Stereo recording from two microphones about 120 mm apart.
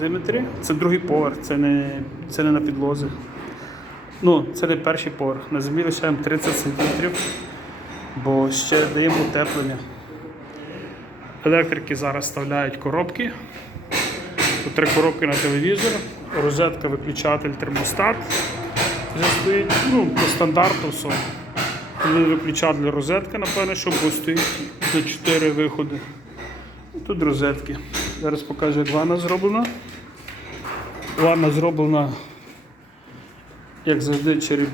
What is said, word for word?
Периметрі. Це другий поверх, це не, це не на підлозі. Ну, це не перший поверх. На землі лишаємо тридцять сантиметрів, бо ще даємо утеплення. Електрики зараз вставляють коробки. Тут три коробки на телевізор, розетка, виключатель, термостат. Вже стоїть, ну, по стандарту все. Виключатель, розетка, напевно, що стоїть за чотири виходи. Тут розетки. Зараз покажу, як ванна зроблена. Ванна зроблена, як завжди, через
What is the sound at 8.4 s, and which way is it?
Speech, 35° left (ahead or behind).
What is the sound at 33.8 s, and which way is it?
A man's voice, 35° left (ahead or behind).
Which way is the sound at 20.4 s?
35° left (ahead or behind).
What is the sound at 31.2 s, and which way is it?
Speech, 65° left (ahead or behind).